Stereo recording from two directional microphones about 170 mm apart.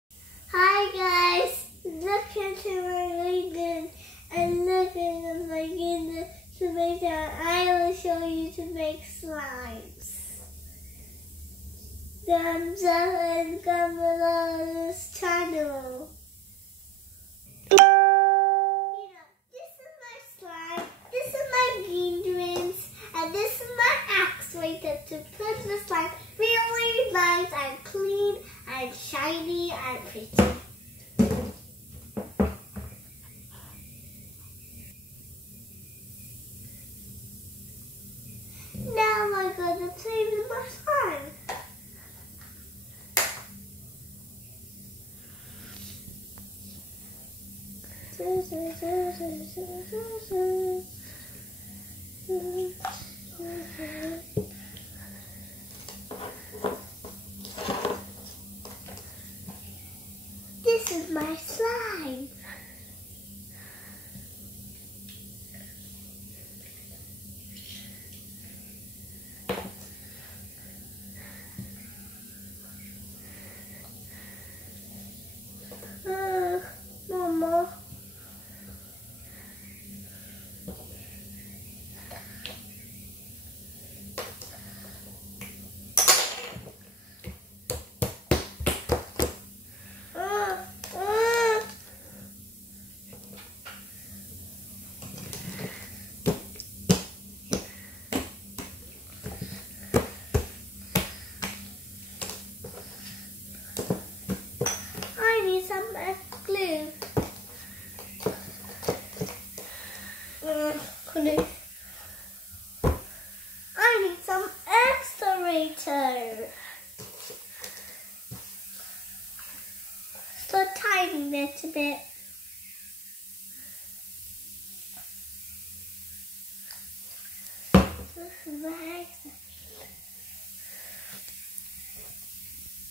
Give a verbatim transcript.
Hi guys, look into my LinkedIn and look at my LinkedIn to make that. I will show you to make slimes. Thumbs up and comment below this channel. You know, this is my slime, this is my green rinse, and this is my actuator to put the slime really nice and clean and shiny and pretty. Now I'm going to play with my slime. This is my slime. Uh, Mama. Some glue. Uh, I need some accelerator. So tiny little bit. This is my accelerator.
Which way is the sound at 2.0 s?
5° left (ahead or behind).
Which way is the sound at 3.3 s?
Centre (ahead or behind).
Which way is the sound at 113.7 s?
Centre (ahead or behind).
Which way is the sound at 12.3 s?
Centre (ahead or behind).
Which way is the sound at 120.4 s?
Centre (ahead or behind).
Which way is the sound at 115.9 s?
5° left (ahead or behind).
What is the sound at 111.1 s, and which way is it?
Speech, 5° left (ahead or behind).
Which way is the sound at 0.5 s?
Centre (ahead or behind).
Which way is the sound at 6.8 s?
Centre (ahead or behind).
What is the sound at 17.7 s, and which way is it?
Music, 70° right (ahead or behind).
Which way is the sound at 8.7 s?
5° left (ahead or behind).